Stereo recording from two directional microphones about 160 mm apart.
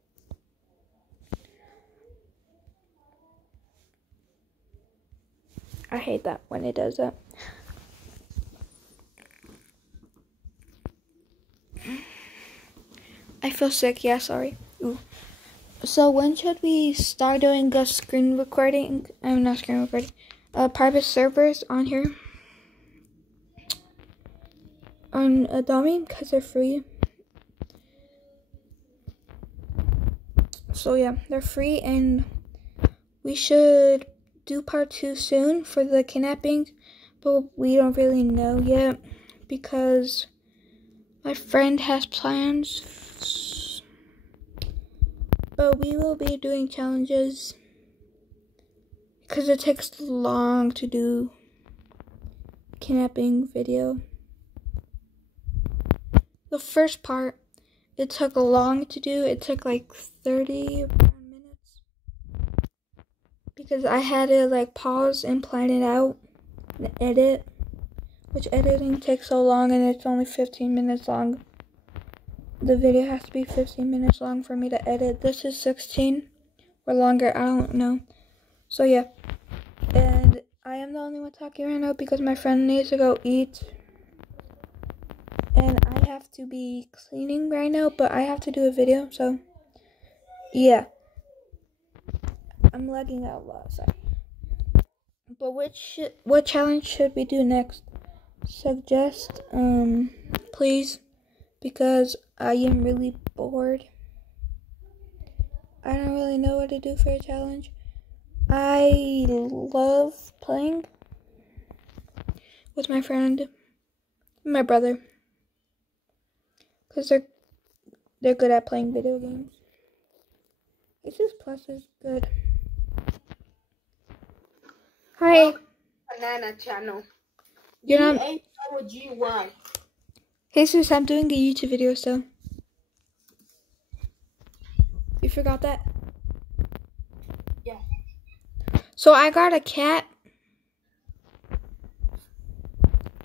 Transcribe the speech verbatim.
I hate that when it does that. I feel sick, yeah, sorry. Ooh. So when should we start doing a screen recording? I'm not screen recording. Uh, private servers on here. On Adobe, because they're free. So yeah, they're free, and we should do part two soon for the kidnapping, but we don't really know yet because my friend has plans. But we will be doing challenges because it takes long to do kidnapping video. The first part, it took long to do. It took like thirty minutes because I had to like pause and plan it out and edit, which editing takes so long, and it's only fifteen minutes long. The video has to be fifteen minutes long for me to edit. This is sixteen or longer, I don't know. So yeah, and I am the only one talking right now because my friend needs to go eat. And I have to be cleaning right now, but I have to do a video, so yeah. I'm lagging out a lot, sorry. But which what challenge should we do next? Suggest, um, please, because I am really bored. I don't really know what to do for a challenge. I love playing with my friend, my brother. Because they're, they're good at playing video games. Asus Plus is good. Hi. Banana channel. You're not... G Y. Jesus, I'm doing a YouTube video, so. You forgot that? Yeah. So I got a cat.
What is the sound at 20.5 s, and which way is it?
A woman's voice, 25° left (ahead or behind).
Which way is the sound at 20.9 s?
5° left (ahead or behind).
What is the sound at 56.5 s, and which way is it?
Speech, centre (ahead or behind).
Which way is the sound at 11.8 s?
5° left (ahead or behind).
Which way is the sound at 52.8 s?
10° right (ahead or behind).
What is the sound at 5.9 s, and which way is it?
Speech, 5° right (ahead or behind).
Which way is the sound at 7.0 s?
5° left (ahead or behind).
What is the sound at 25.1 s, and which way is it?
Speech, 5° right (ahead or behind).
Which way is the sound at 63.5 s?
Centre (ahead or behind).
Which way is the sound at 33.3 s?
5° right (ahead or behind).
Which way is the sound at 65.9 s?
15° right (ahead or behind).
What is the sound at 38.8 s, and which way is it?
Speech, centre (ahead or behind).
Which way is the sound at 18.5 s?
Centre (ahead or behind).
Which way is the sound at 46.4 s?
10° left (ahead or behind).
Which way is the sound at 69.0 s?
Centre (ahead or behind).